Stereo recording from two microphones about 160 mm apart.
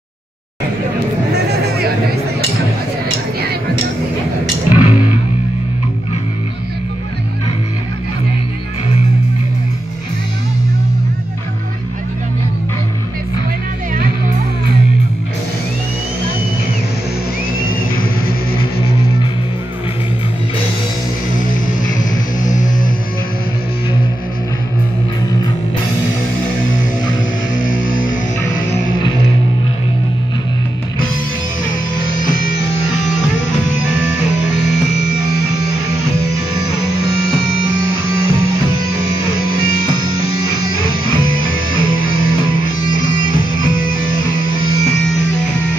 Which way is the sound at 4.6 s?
10° right (ahead or behind).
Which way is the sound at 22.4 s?
50° left (ahead or behind).